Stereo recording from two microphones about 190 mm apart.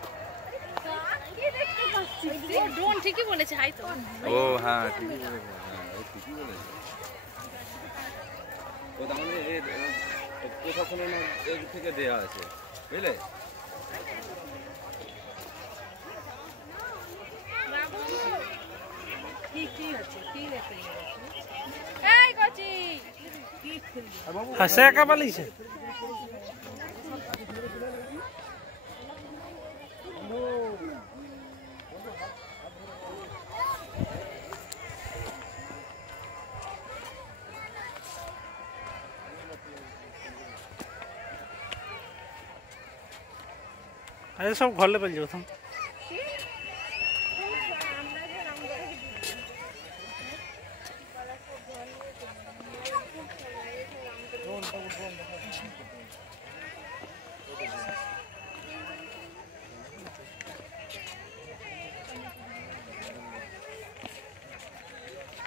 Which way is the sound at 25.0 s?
10° left (ahead or behind).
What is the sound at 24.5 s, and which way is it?
Speech, 10° right (ahead or behind).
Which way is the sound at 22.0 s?
75° right (ahead or behind).